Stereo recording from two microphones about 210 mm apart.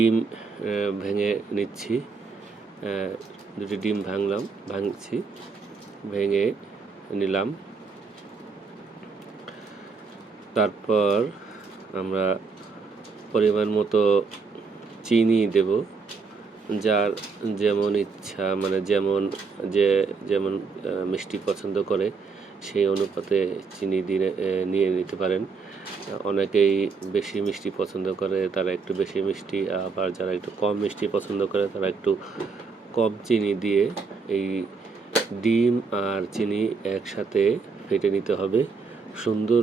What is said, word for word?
ডিম ভেঙে নিচ্ছি, দুটি ডিম ভাঙলাম ভাঙছি ভেঙে নিলাম। তারপর আমরা পরিমাণ মতো চিনি দেব, যার যেমন ইচ্ছা মানে যেমন যে যেমন মিষ্টি পছন্দ করে সেই অনুপাতে চিনি দিয়ে নিয়ে নিতে পারেন। অনেকেই বেশি মিষ্টি পছন্দ করে তারা একটু বেশি মিষ্টি, আবার যারা একটু কম মিষ্টি পছন্দ করে তারা একটু কম চিনি দিয়ে এই ডিম আর চিনি একসাথে ফেটে নিতে হবে সুন্দর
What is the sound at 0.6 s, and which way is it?
Speech, centre (ahead or behind).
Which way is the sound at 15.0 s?
5° right (ahead or behind).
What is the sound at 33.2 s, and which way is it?
Speech, centre (ahead or behind).